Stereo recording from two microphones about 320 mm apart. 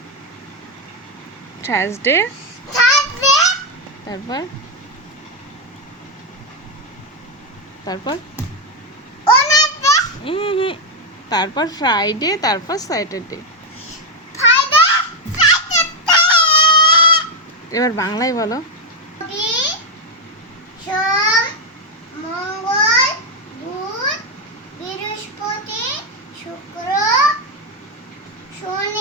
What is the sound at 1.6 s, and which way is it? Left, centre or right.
A woman's voice, centre.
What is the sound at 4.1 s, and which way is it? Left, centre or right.
A woman's voice, centre.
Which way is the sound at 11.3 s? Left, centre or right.
Centre.